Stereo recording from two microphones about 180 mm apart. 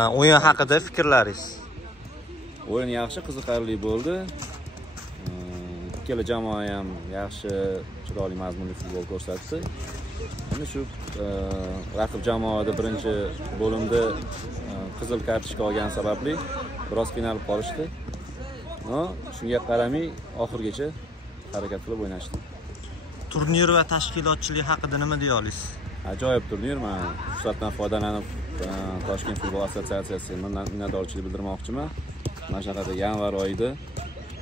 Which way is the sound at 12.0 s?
Centre (ahead or behind).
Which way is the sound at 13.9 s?
35° right (ahead or behind).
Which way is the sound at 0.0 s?
25° left (ahead or behind).